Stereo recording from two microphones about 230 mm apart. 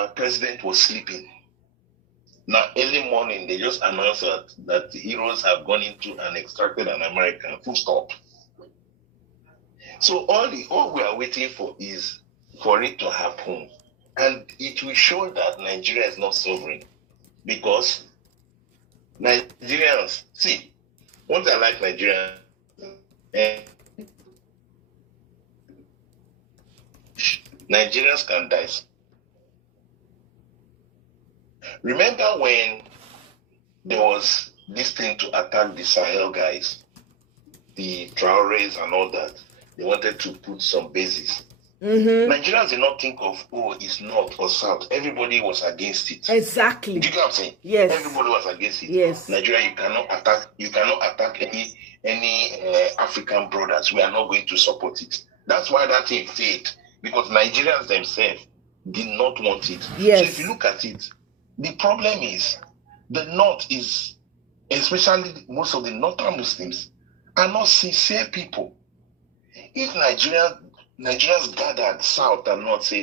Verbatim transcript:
president was sleeping. Now, early morning, they just announced that, that the heroes have gone into and extracted an American, full stop. So all, the, all we are waiting for is for it to happen. And it will show that Nigeria is not sovereign. Because Nigerians, see, once I like Nigerians, eh, Nigerians can die. Remember when there was this thing to attack the Sahel guys, the Traorés and all that? They wanted to put some bases. Mm-hmm. Nigerians did not think of, oh, it's north or south. Everybody was against it. Exactly. Do you get what I'm saying? Yes. Everybody was against it. Yes. Nigeria, you cannot attack. You cannot attack any any uh, African brothers. We are not going to support it. That's why that thing failed, because Nigerians themselves did not want it. Yes. So if you look at it, the problem is the North is, especially most of the Northern Muslims, are not sincere people. If Nigeria, Nigerians gathered South and North say,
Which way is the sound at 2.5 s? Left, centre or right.
Right.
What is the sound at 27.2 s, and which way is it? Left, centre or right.
Speech, right.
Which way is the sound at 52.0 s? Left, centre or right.
Right.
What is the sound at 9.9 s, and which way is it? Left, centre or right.
A man's voice, right.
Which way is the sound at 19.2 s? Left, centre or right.
Right.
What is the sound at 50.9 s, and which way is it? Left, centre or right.
A man's voice, right.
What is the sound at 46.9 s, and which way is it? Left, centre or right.
A man's voice, right.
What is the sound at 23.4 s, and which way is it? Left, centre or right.
Speech, right.